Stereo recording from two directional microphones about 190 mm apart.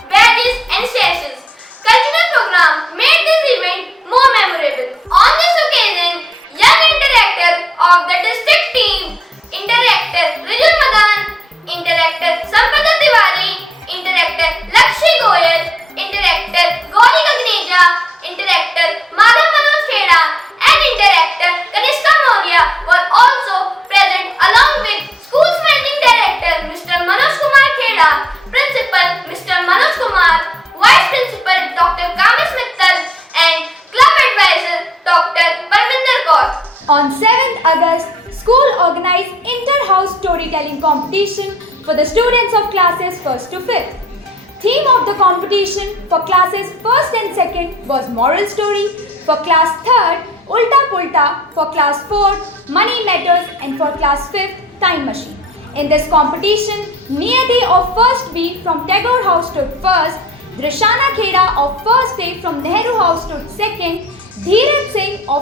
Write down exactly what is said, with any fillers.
badges and sashes. Cultural program made this event more memorable. On this occasion, young inter-actor of the district team, inter-actor Rijul Madan, inter-actor Sampada Tiwari, inter-actor Lakshmi Goyal, inter-actor Gauri Gagneja, inter-actor Madhav Manoj Kheda and inter-actor Kanishka Maurya were also present along with school's managing director Mister Manoj Kumar Kheda, principal Mister Manoj Kumar, vice principal Doctor Kamesh Mittal and club advisor Doctor Parminder Kaur. On seventh August, school organized inter-house storytelling competition for the students of classes first to fifth. Theme of the competition for classes first and second was moral story, for class third Ulta Pulta, for class fourth Money Matters and for class fifth Time Machine. In this competition, Niyati of first B from Tagore House stood first, Drishana Kheda of first A from Nehru House stood second, Dheeraj Singh of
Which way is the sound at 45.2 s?
30° right (ahead or behind).